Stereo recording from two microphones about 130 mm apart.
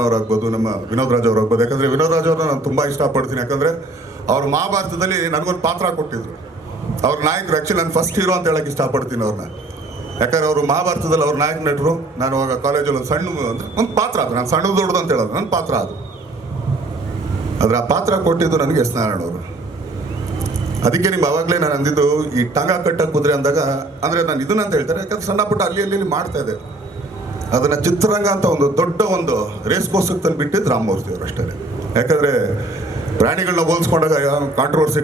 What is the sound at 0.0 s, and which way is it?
A man's voice, 25° right (ahead or behind).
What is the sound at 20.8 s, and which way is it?
A man's voice, 25° right (ahead or behind).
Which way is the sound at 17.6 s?
25° right (ahead or behind).